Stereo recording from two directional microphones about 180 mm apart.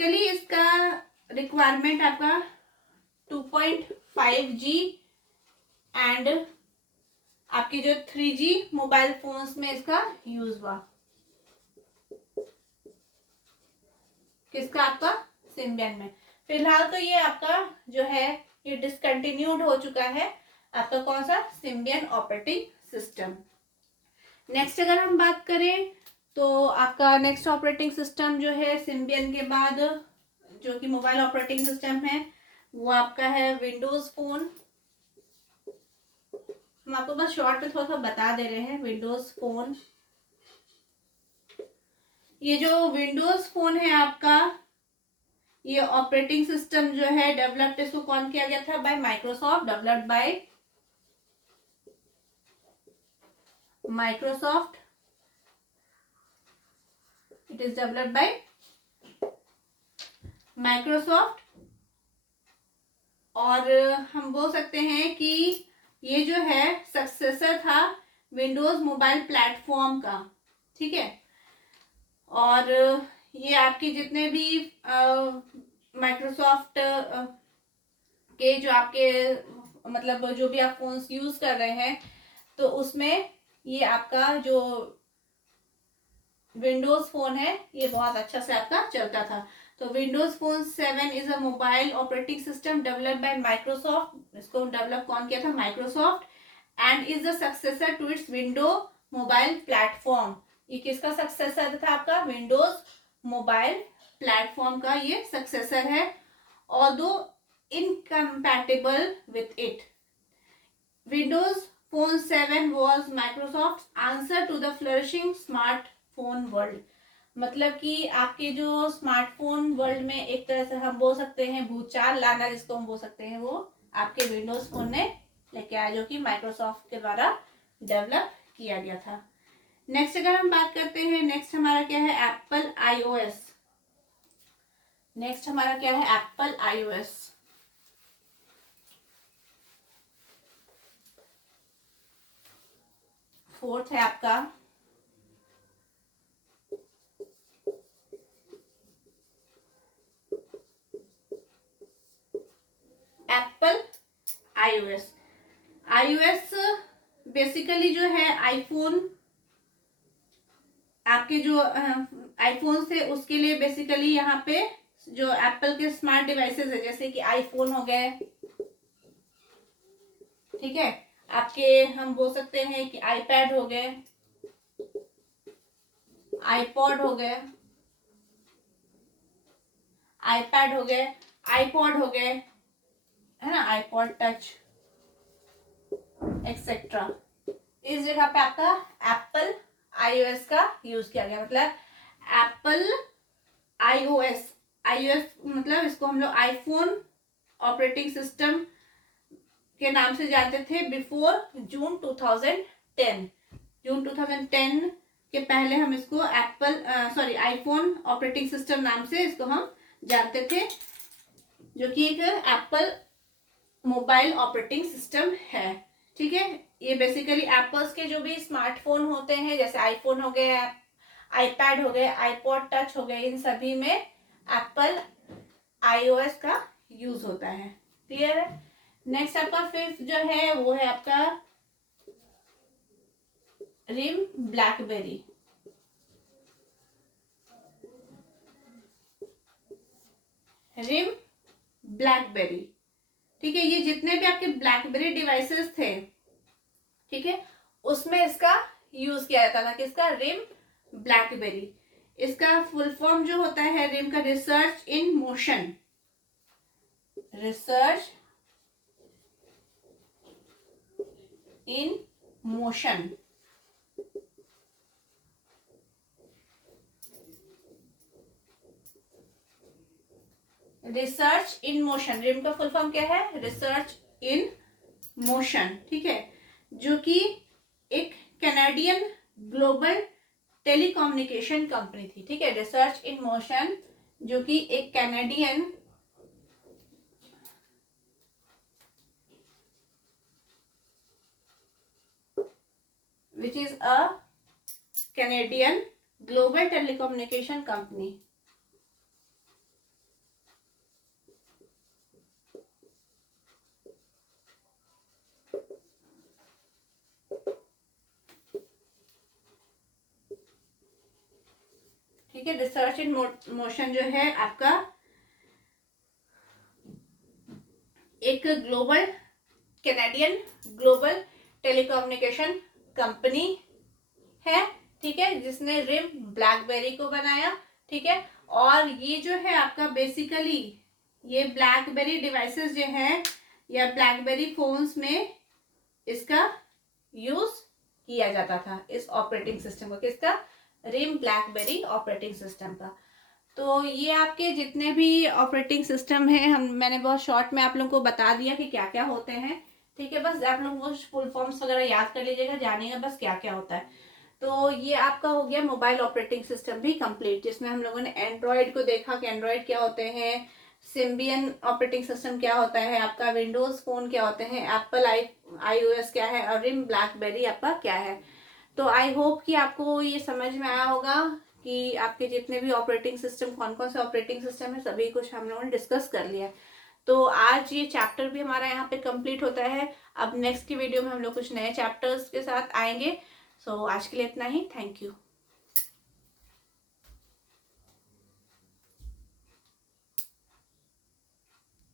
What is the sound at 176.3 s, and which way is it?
Speech, 20° left (ahead or behind).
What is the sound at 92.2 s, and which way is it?
A woman's voice, 45° left (ahead or behind).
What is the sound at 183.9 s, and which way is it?
Speech, 15° left (ahead or behind).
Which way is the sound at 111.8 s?
45° left (ahead or behind).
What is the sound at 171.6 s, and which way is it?
Speech, 40° left (ahead or behind).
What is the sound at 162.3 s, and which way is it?
A woman's voice, 50° left (ahead or behind).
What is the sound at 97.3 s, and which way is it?
A woman's voice, 45° left (ahead or behind).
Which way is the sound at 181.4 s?
45° left (ahead or behind).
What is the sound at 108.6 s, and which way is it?
A woman's voice, 45° left (ahead or behind).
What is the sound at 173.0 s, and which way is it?
Speech, 40° left (ahead or behind).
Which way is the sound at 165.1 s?
50° left (ahead or behind).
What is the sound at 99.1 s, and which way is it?
A woman's voice, 45° left (ahead or behind).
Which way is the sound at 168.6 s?
Centre (ahead or behind).